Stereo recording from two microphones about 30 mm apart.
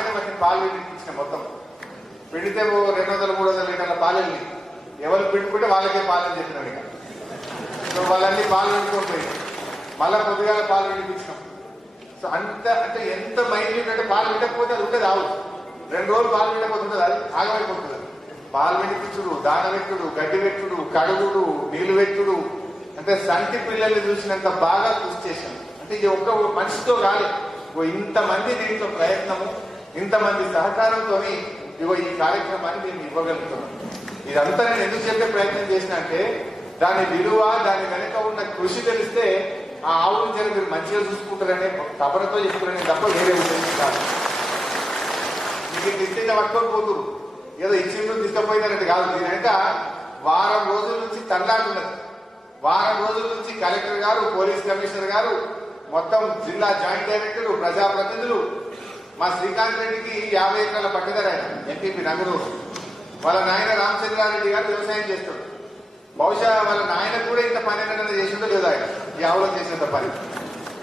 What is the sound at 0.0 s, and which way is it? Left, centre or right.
A man's voice, centre.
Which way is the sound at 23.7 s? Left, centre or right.
Centre.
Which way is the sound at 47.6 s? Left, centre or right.
Centre.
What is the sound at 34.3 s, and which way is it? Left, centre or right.
Speech, centre.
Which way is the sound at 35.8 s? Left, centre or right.
Centre.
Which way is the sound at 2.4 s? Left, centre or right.
Centre.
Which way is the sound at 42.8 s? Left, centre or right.
Centre.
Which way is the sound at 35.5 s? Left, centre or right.
Centre.